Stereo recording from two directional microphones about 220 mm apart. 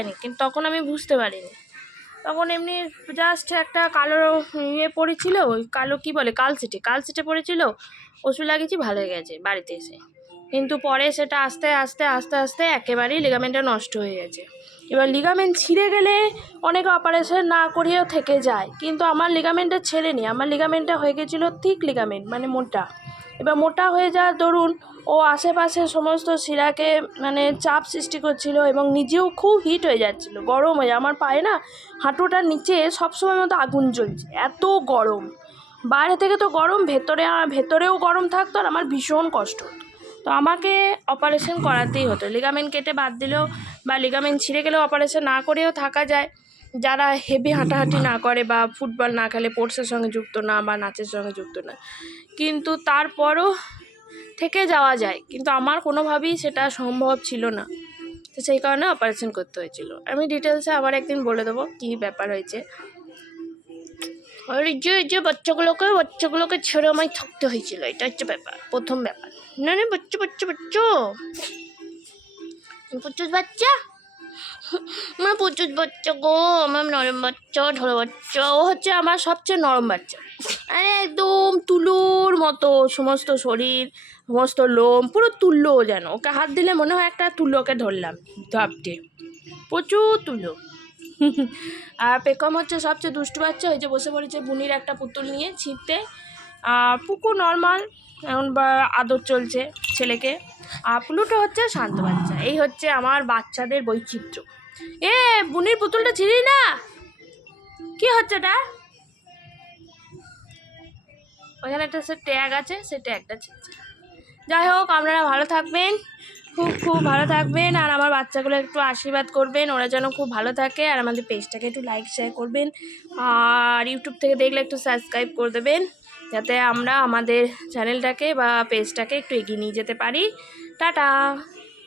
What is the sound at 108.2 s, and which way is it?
Speech, 10° right (ahead or behind).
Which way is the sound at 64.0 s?
5° left (ahead or behind).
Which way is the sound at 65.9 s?
5° left (ahead or behind).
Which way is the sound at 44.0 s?
5° right (ahead or behind).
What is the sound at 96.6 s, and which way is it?
Speech, 5° left (ahead or behind).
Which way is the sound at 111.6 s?
5° right (ahead or behind).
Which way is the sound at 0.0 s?
Centre (ahead or behind).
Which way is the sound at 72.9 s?
5° right (ahead or behind).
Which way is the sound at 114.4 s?
Centre (ahead or behind).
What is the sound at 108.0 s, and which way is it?
Speech, 5° left (ahead or behind).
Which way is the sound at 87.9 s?
Centre (ahead or behind).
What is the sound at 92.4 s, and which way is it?
A woman's voice, 15° right (ahead or behind).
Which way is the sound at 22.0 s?
Centre (ahead or behind).